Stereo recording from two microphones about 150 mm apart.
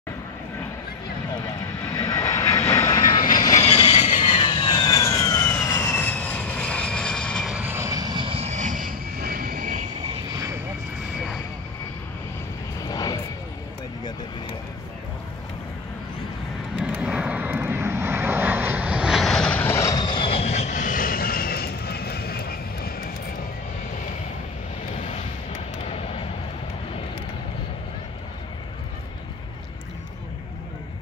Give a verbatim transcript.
Got that video.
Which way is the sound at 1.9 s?
20° left (ahead or behind).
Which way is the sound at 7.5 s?
15° right (ahead or behind).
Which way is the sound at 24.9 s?
45° left (ahead or behind).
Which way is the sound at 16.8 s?
5° right (ahead or behind).